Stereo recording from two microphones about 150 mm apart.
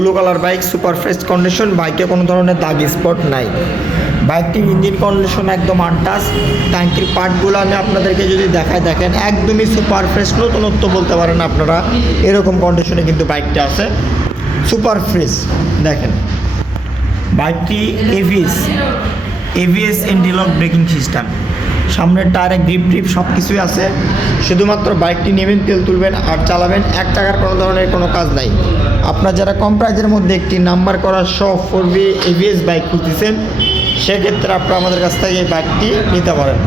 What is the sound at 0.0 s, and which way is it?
A man's voice, centre (ahead or behind).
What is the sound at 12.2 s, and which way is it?
Speech, 15° left (ahead or behind).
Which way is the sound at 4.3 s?
Centre (ahead or behind).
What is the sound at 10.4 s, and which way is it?
A man's voice, 5° left (ahead or behind).